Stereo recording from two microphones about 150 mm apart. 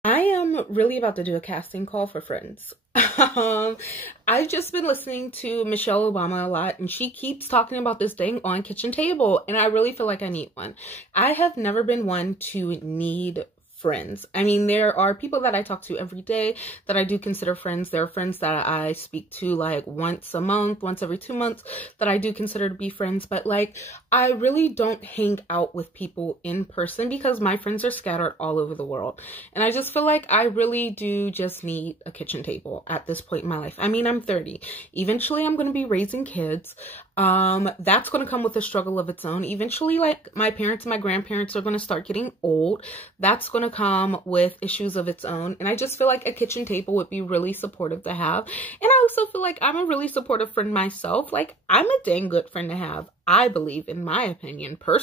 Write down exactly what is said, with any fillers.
I am really about to do a casting call for Friends. um, I've just been listening to Michelle Obama a lot, and she keeps talking about this thing on Kitchen Table, and I really feel like I need one. I have never been one to need friends. I mean, there are people that I talk to every day that I do consider friends. There are friends that I speak to like once a month, once every two months that I do consider to be friends. But like, I really don't hang out with people in person because my friends are scattered all over the world. And I just feel like I really do just need a kitchen table at this point in my life. I mean, I'm thirty. Eventually, I'm going to be raising kids. Um, that's going to come with a struggle of its own. Eventually, like, my parents and my grandparents are going to start getting old. That's going to come with issues of its own. And I just feel like a kitchen table would be really supportive to have. And I also feel like I'm a really supportive friend myself. Like, I'm a dang good friend to have, I believe, in my opinion, personally.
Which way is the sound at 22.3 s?
45° left (ahead or behind).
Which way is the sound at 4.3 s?
15° left (ahead or behind).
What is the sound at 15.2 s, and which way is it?
Speech, 15° left (ahead or behind).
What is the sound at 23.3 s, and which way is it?
Speech, 10° left (ahead or behind).